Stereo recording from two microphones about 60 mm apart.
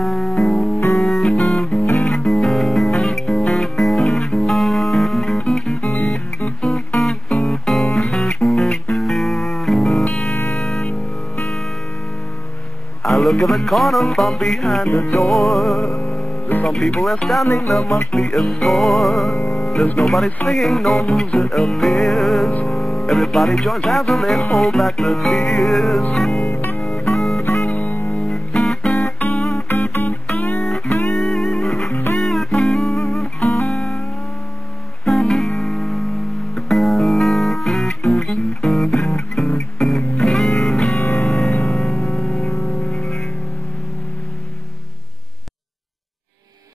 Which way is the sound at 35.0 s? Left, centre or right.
Centre.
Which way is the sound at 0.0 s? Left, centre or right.
Centre.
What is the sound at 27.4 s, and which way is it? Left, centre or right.
Music, left.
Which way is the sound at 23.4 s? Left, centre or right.
Centre.